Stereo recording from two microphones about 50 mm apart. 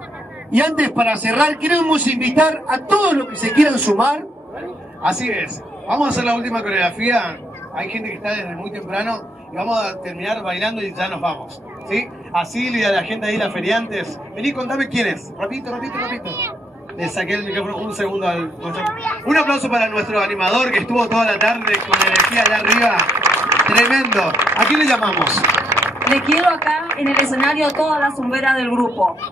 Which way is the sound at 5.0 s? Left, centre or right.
Centre.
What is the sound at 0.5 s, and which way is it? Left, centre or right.
A man's voice, right.